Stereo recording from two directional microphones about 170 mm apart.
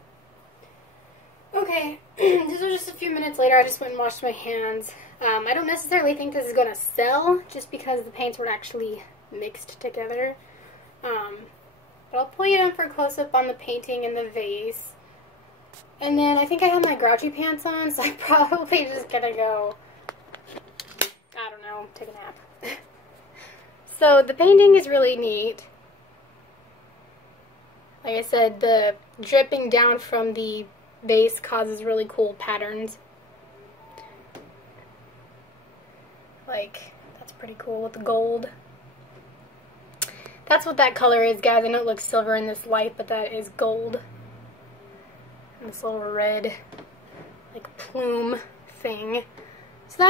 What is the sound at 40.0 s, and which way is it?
Speech, 5° left (ahead or behind).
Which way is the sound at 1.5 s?
45° left (ahead or behind).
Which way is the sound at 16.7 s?
40° left (ahead or behind).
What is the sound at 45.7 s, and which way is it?
Speech, 15° left (ahead or behind).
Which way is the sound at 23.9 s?
10° left (ahead or behind).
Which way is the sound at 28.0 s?
25° left (ahead or behind).